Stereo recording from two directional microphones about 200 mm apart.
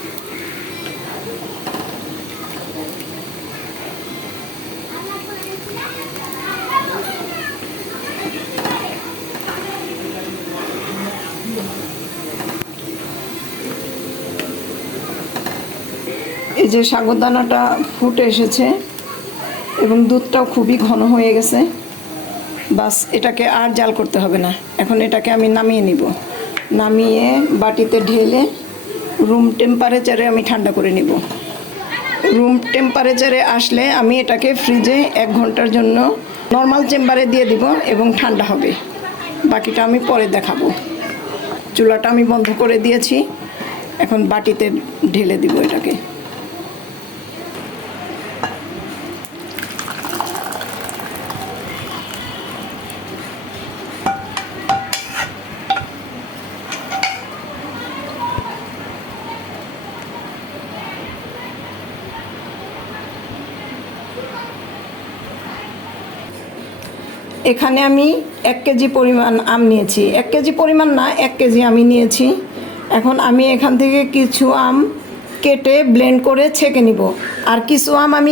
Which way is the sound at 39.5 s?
40° left (ahead or behind).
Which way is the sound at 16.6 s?
30° left (ahead or behind).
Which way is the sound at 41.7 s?
45° left (ahead or behind).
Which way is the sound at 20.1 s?
30° left (ahead or behind).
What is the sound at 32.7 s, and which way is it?
Speech, 40° left (ahead or behind).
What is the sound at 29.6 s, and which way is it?
Speech, 35° left (ahead or behind).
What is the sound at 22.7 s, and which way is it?
Speech, 35° left (ahead or behind).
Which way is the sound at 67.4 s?
30° left (ahead or behind).